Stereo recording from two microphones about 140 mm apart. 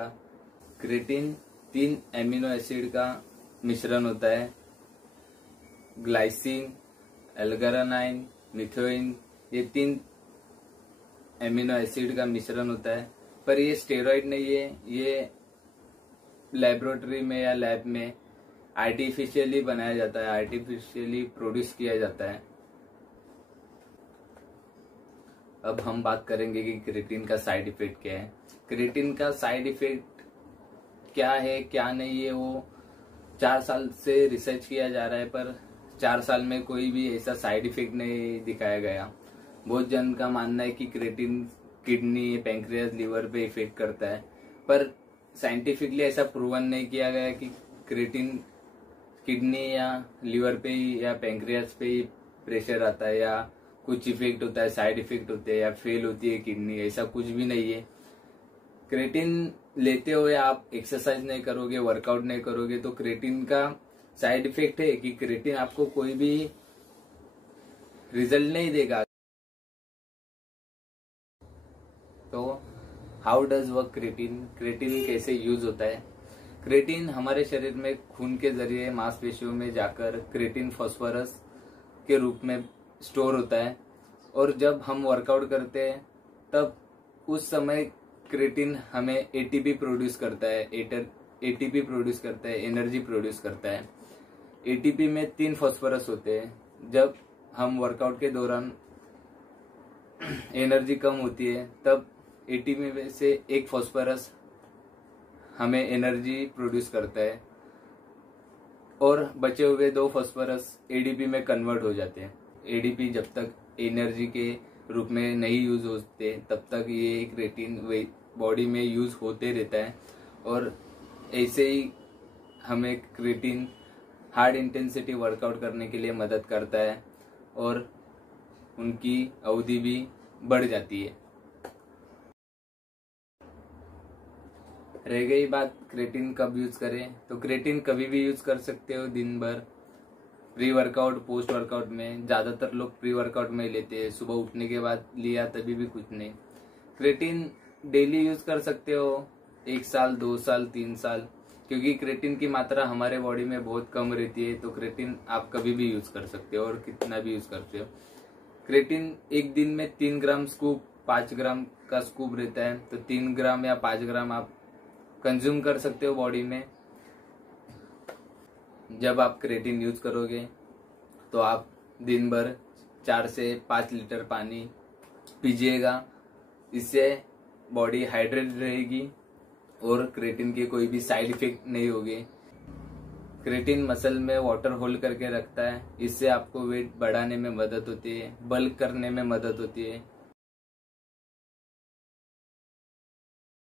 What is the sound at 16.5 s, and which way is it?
Speech, 10° left (ahead or behind).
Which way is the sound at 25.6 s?
10° left (ahead or behind).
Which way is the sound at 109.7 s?
10° left (ahead or behind).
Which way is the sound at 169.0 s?
5° left (ahead or behind).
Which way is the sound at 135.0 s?
5° left (ahead or behind).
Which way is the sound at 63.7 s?
Centre (ahead or behind).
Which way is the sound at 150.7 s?
Centre (ahead or behind).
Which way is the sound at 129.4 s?
10° left (ahead or behind).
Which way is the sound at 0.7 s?
Centre (ahead or behind).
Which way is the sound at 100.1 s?
10° left (ahead or behind).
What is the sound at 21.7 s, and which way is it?
Speech, 10° left (ahead or behind).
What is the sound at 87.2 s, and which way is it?
Speech, 10° left (ahead or behind).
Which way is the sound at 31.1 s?
Centre (ahead or behind).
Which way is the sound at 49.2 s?
Centre (ahead or behind).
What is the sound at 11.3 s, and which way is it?
Speech, centre (ahead or behind).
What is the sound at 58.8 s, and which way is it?
Speech, 10° left (ahead or behind).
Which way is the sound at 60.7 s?
Centre (ahead or behind).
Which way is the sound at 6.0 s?
10° left (ahead or behind).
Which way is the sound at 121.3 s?
Centre (ahead or behind).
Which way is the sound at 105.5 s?
Centre (ahead or behind).